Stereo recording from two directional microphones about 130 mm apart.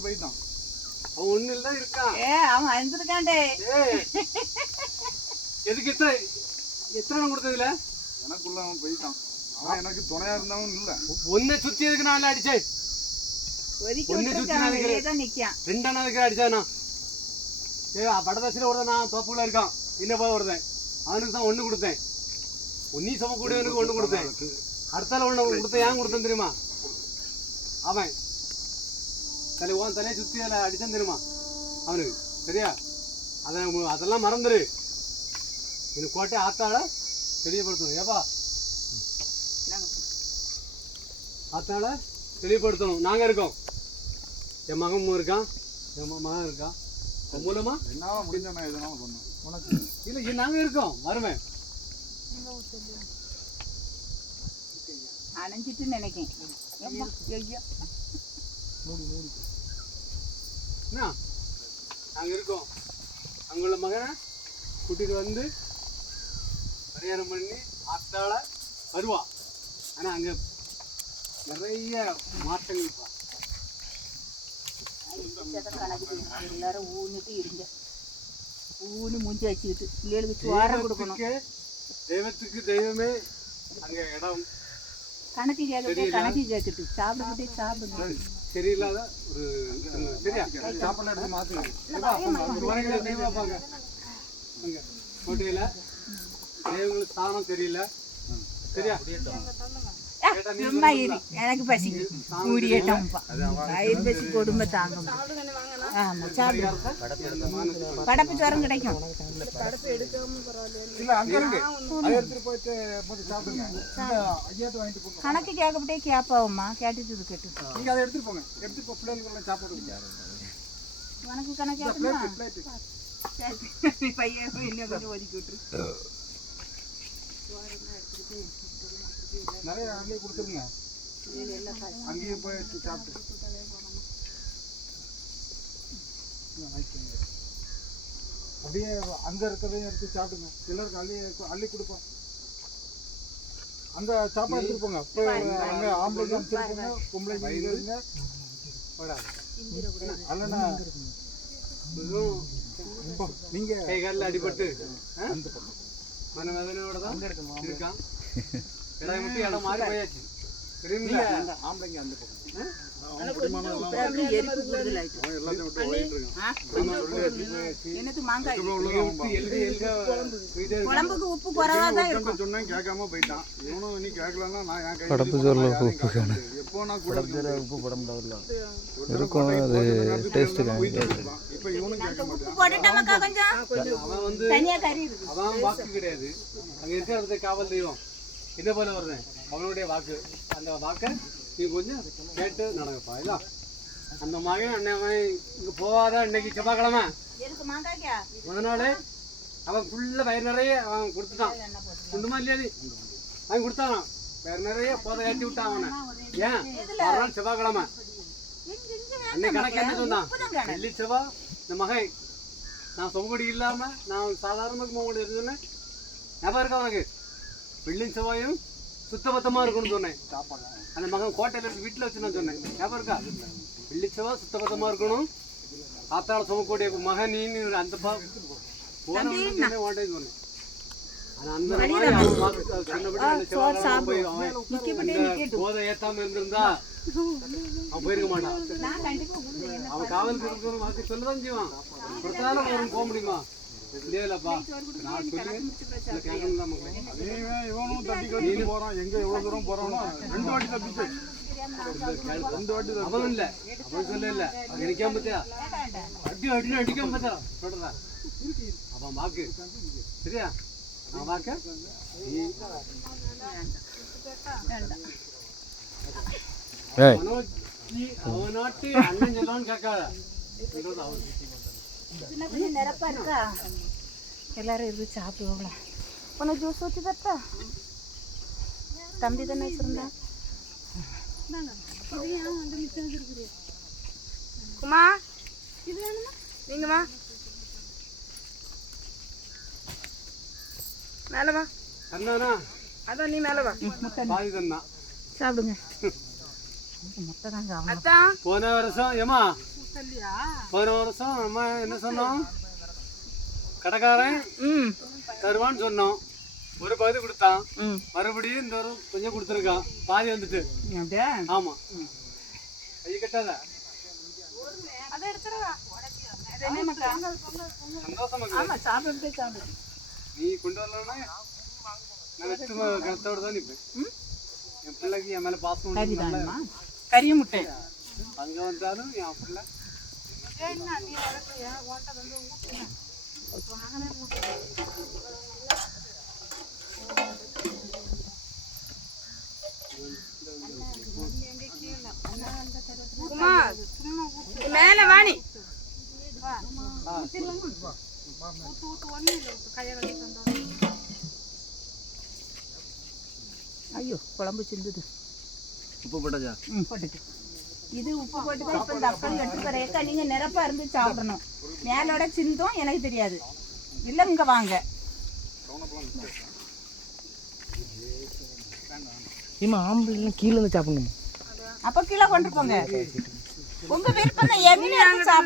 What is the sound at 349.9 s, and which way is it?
Cricket, 60° right (ahead or behind).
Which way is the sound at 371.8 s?
35° left (ahead or behind).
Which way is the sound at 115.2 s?
15° left (ahead or behind).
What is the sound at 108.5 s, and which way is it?
Cricket, 15° left (ahead or behind).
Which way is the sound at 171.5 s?
25° left (ahead or behind).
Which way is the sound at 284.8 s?
15° right (ahead or behind).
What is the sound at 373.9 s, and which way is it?
Speech, 35° left (ahead or behind).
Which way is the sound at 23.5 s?
15° left (ahead or behind).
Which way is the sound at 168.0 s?
25° left (ahead or behind).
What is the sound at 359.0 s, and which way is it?
Speech, 20° left (ahead or behind).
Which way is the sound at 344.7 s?
35° right (ahead or behind).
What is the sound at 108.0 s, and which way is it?
Speech, 25° left (ahead or behind).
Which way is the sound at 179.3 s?
10° left (ahead or behind).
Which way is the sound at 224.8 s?
20° left (ahead or behind).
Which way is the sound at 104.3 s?
20° left (ahead or behind).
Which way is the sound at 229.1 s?
25° left (ahead or behind).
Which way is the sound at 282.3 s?
25° left (ahead or behind).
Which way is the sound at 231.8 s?
20° left (ahead or behind).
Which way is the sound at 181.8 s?
25° left (ahead or behind).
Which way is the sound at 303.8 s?
25° left (ahead or behind).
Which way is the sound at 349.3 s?
55° right (ahead or behind).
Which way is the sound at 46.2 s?
55° left (ahead or behind).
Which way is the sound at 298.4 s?
25° left (ahead or behind).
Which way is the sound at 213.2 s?
20° left (ahead or behind).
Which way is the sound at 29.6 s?
20° left (ahead or behind).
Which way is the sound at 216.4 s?
20° left (ahead or behind).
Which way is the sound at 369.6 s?
40° left (ahead or behind).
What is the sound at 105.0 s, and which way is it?
Speech, 35° right (ahead or behind).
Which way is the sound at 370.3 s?
10° left (ahead or behind).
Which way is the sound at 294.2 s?
15° left (ahead or behind).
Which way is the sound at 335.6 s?
45° right (ahead or behind).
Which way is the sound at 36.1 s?
25° left (ahead or behind).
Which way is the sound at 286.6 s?
30° right (ahead or behind).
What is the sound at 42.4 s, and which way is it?
Cricket, 20° left (ahead or behind).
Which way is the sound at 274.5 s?
10° right (ahead or behind).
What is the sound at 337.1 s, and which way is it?
Tick-tock, 45° right (ahead or behind).